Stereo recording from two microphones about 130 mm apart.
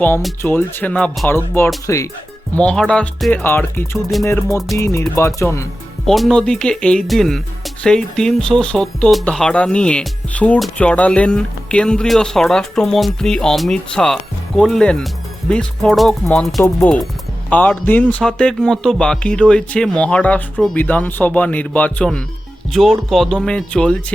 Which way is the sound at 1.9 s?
20° left (ahead or behind).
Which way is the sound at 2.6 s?
10° left (ahead or behind).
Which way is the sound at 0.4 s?
15° left (ahead or behind).